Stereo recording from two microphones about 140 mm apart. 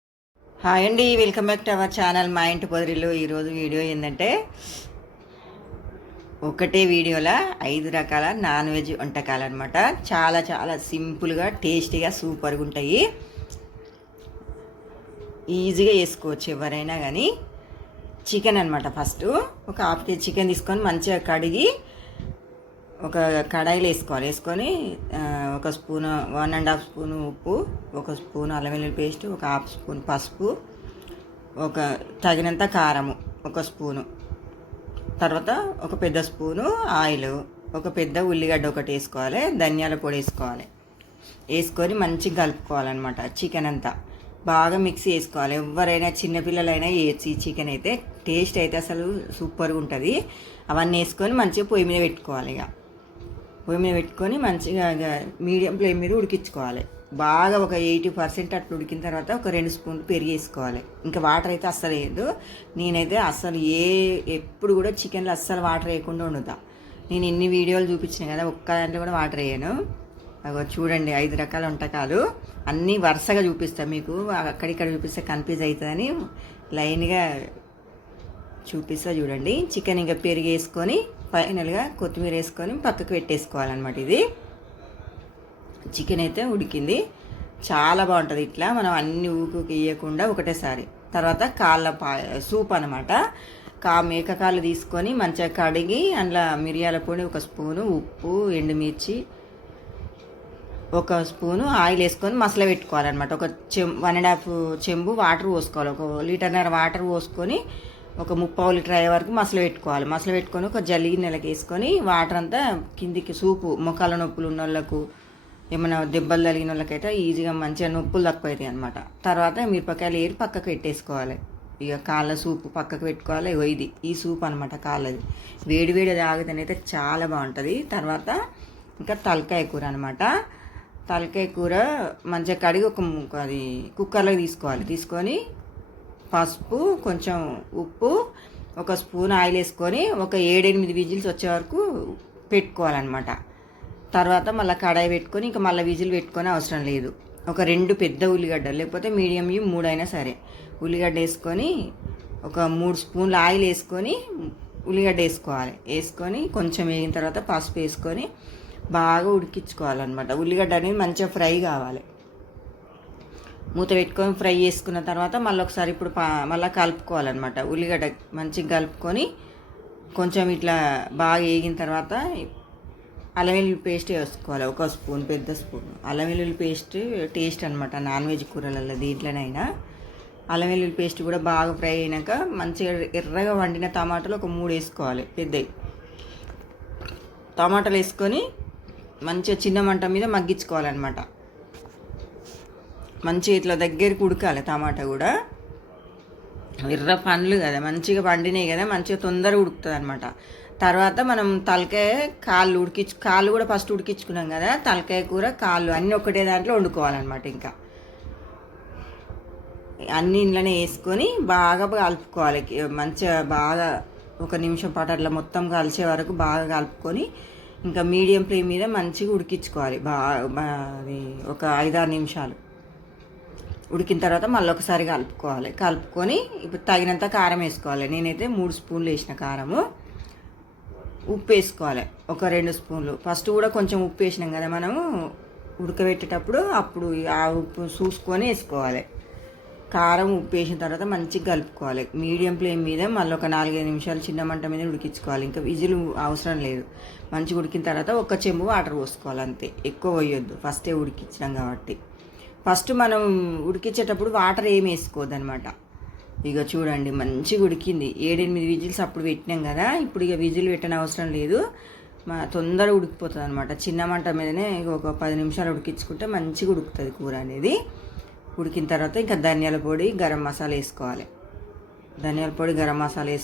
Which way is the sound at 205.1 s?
10° left (ahead or behind).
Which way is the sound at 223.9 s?
10° left (ahead or behind).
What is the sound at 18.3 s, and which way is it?
A woman's voice, 10° left (ahead or behind).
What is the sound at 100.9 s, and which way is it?
Speech, 5° left (ahead or behind).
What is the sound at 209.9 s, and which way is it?
Speech, 10° left (ahead or behind).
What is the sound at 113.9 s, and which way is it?
Speech, 10° left (ahead or behind).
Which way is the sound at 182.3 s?
5° left (ahead or behind).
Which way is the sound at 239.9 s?
10° left (ahead or behind).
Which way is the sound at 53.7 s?
10° left (ahead or behind).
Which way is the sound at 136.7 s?
10° left (ahead or behind).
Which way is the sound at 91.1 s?
15° left (ahead or behind).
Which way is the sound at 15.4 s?
5° left (ahead or behind).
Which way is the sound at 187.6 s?
5° left (ahead or behind).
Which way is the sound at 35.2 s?
5° left (ahead or behind).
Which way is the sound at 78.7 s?
15° left (ahead or behind).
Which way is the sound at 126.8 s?
15° left (ahead or behind).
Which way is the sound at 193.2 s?
Centre (ahead or behind).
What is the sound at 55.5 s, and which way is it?
A man's voice, 55° left (ahead or behind).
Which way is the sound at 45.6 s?
15° left (ahead or behind).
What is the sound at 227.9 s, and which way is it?
A woman's voice, 15° left (ahead or behind).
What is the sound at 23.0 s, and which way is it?
Speech, 10° left (ahead or behind).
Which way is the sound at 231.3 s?
10° left (ahead or behind).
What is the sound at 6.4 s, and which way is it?
A woman's voice, centre (ahead or behind).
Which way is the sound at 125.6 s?
5° left (ahead or behind).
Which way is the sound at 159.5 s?
10° left (ahead or behind).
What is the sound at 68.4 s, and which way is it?
Speech, 10° left (ahead or behind).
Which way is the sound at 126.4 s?
40° left (ahead or behind).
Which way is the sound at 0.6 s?
5° left (ahead or behind).